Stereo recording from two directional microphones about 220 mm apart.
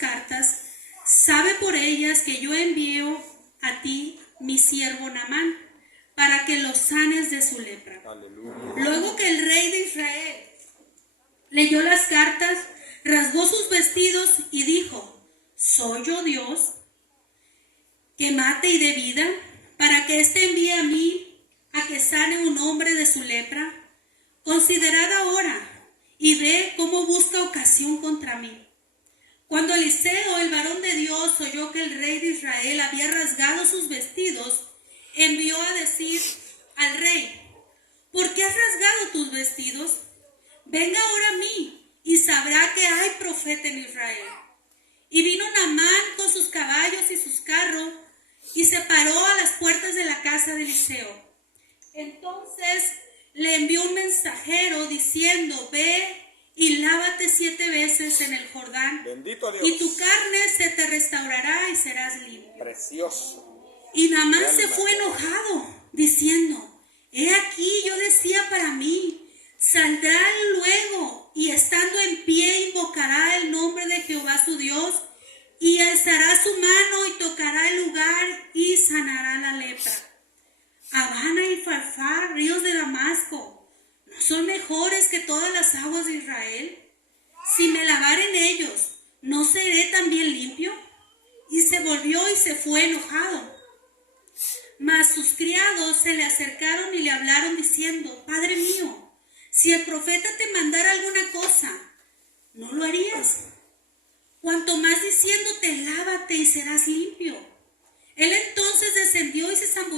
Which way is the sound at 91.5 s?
55° left (ahead or behind).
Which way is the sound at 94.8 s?
55° left (ahead or behind).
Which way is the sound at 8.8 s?
55° left (ahead or behind).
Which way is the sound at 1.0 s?
55° left (ahead or behind).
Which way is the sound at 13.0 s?
55° left (ahead or behind).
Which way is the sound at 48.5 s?
55° left (ahead or behind).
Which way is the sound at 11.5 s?
55° left (ahead or behind).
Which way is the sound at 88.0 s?
55° left (ahead or behind).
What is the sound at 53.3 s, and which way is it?
Speech, 55° left (ahead or behind).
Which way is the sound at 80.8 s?
55° left (ahead or behind).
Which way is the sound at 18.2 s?
55° left (ahead or behind).